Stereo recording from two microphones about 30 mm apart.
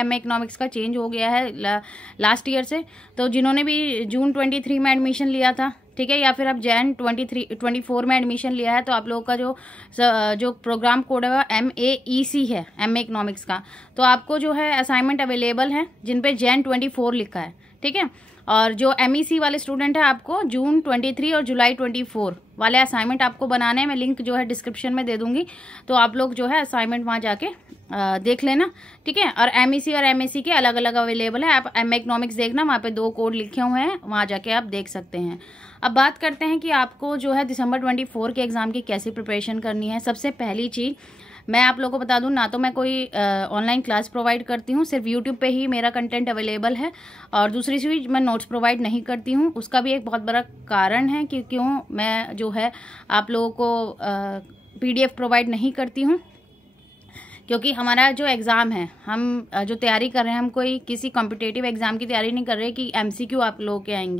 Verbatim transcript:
में इकोनॉमिक्स का चेंज हो गया है ला, लास्ट ईयर से। तो जिन्होंने भी जून तेईस में एडमिशन लिया था, ठीक है, या फिर अब जैन तेईस चौबीस में एडमिशन लिया है, तो आप लोगों का जो जो प्रोग्राम कोड है वो एम ए ई सी है, एम ए इकोनॉमिक्स का। तो आपको जो है असाइनमेंट अवेलेबल है जिन पे जैन चौबीस लिखा है, ठीक है। और जो एम ई सी वाले स्टूडेंट है आपको जून तेईस और जुलाई चौबीस वाले असाइनमेंट आपको बनाने हैं। मैं लिंक जो है डिस्क्रिप्शन में दे दूंगी, तो आप लोग जो है असाइनमेंट वहां जाके आ, देख लेना, ठीक है। और एम ई सी और एम एस सी के अलग अलग अवेलेबल है। आप एम ए इकोनॉमिक्स देखना, वहाँ पे दो कोड लिखे हुए हैं, वहाँ जाके आप देख सकते हैं। अब बात करते हैं कि आपको जो है दिसंबर चौबीस के एग्जाम की कैसे प्रिपरेशन करनी है। सबसे पहली चीज मैं आप लोगों को बता दूं, ना तो मैं कोई ऑनलाइन क्लास प्रोवाइड करती हूँ, सिर्फ यूट्यूब पे ही मेरा कंटेंट अवेलेबल है। और दूसरी चीज़, मैं नोट्स प्रोवाइड नहीं करती हूँ। उसका भी एक बहुत बड़ा कारण है कि क्यों मैं जो है आप लोगों को पीडीएफ प्रोवाइड नहीं करती हूँ, क्योंकि हमारा जो एग्ज़ाम है, हम जो तैयारी कर रहे हैं, हम कोई किसी कॉम्पिटिटिव एग्ज़ाम की तैयारी नहीं कर रहे कि एमसीक्यू आप लोगों के आएंगे।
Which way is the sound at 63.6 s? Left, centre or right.
Left.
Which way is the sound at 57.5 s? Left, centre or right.
Left.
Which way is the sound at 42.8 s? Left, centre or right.
Left.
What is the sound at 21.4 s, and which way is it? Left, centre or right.
A woman's voice, left.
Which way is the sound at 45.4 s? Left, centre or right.
Left.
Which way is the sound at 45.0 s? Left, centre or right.
Left.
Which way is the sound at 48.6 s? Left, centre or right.
Left.